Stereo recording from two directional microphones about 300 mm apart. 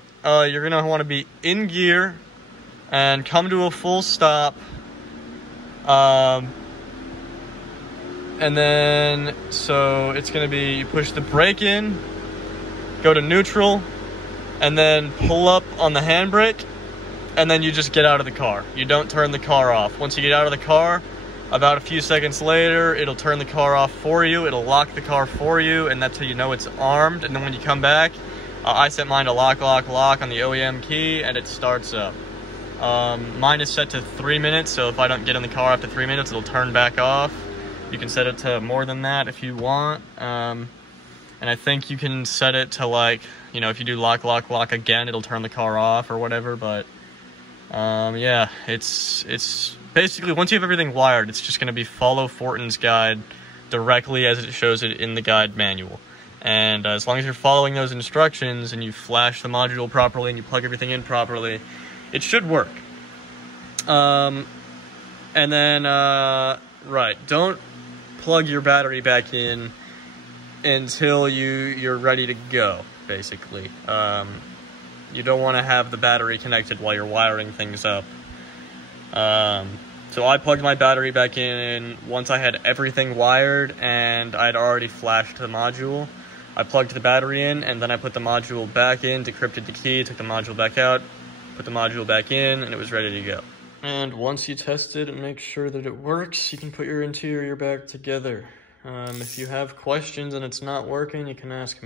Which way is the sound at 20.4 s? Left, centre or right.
Centre.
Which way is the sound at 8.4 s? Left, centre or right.
Centre.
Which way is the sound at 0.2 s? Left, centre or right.
Centre.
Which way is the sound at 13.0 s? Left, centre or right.
Centre.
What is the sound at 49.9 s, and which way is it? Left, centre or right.
Speech, centre.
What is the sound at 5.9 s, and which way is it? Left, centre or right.
Speech, centre.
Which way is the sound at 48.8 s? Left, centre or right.
Centre.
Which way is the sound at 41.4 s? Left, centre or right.
Centre.